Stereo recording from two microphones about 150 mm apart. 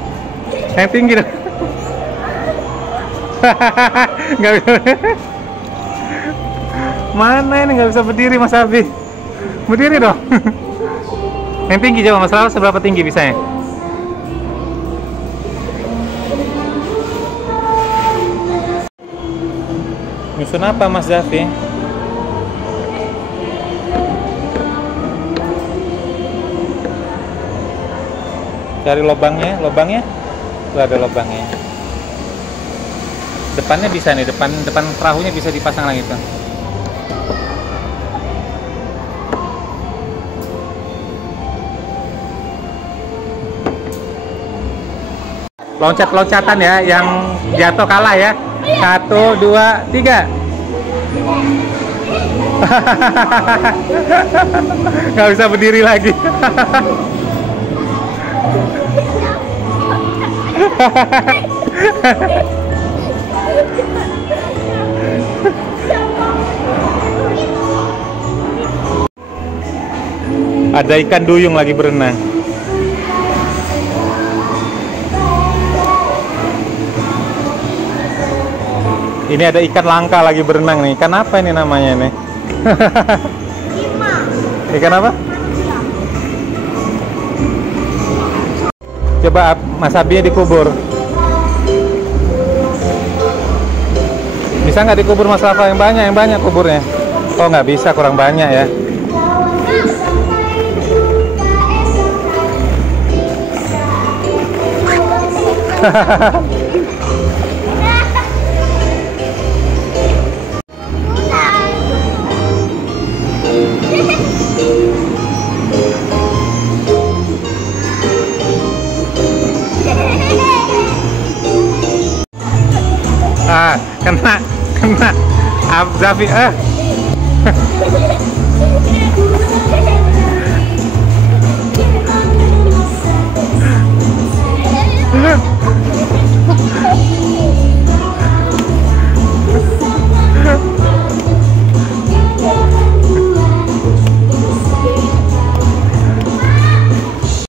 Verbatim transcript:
Yang tinggi dong. Nggak bisa. Mana ini nggak bisa berdiri Mas Alfi? Berdiri dong. Yang tinggi coba Mas Alfi, seberapa tinggi bisanya? Nyusun apa Mas Zafi? Cari lubangnya, lubangnya. Tuh ada lubangnya. Depannya bisa nih, depan depan perahunya bisa dipasang lagi tuh. Loncat-loncatan ya, yang jatuh kalah ya. Satu, dua, tiga. Nggak bisa berdiri lagi. Ada ikan duyung lagi berenang. Ini ada ikan langka lagi berenang nih. Ikan apa ini namanya nih? Ikan apa? Coba Mas Abinya dikubur. Bisa nggak dikubur Mas Rafa? Yang banyak, yang banyak kuburnya. Oh nggak bisa, kurang banyak ya. Ah, kena, kena. Zafi, eh.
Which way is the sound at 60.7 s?
5° right (ahead or behind).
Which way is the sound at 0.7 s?
Centre (ahead or behind).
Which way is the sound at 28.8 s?
5° left (ahead or behind).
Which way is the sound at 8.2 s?
10° left (ahead or behind).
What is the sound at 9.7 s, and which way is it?
A man's voice, 10° right (ahead or behind).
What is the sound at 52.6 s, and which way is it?
A man's voice, 20° right (ahead or behind).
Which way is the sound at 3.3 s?
5° right (ahead or behind).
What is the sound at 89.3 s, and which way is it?
Speech, 5° right (ahead or behind).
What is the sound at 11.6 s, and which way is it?
Speech, 5° right (ahead or behind).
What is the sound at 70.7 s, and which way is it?
A man's voice, 5° left (ahead or behind).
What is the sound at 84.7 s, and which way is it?
A man's voice, 5° right (ahead or behind).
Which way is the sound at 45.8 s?
20° right (ahead or behind).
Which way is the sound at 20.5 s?
Centre (ahead or behind).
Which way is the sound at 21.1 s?
5° left (ahead or behind).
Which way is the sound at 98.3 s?
10° right (ahead or behind).